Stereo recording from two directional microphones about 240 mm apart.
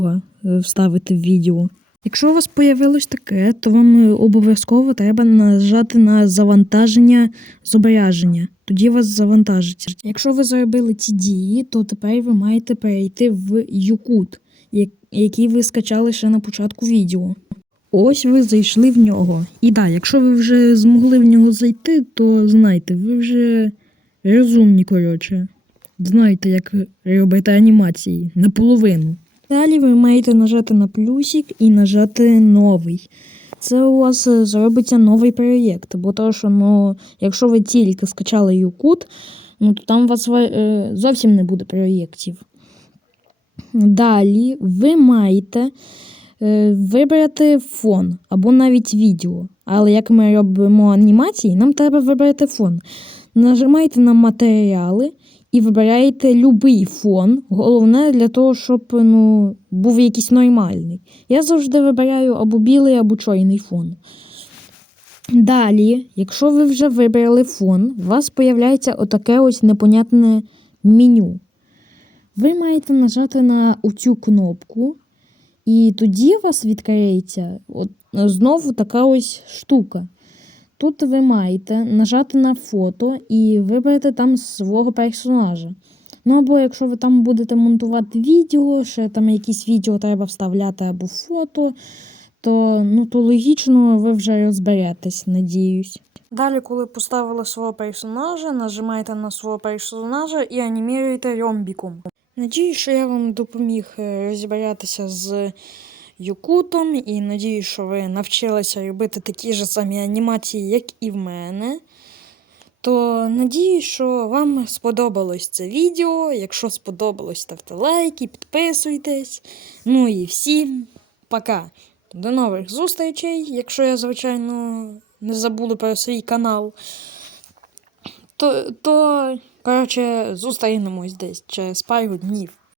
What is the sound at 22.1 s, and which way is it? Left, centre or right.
Speech, right.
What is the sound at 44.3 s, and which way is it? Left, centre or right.
Speech, right.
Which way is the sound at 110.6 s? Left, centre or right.
Right.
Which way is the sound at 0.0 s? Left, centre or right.
Right.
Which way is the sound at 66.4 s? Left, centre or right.
Centre.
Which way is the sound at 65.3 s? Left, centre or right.
Right.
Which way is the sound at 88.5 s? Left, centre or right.
Right.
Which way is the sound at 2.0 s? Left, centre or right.
Right.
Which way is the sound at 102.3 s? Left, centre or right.
Right.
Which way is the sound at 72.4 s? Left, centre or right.
Right.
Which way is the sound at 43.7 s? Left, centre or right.
Right.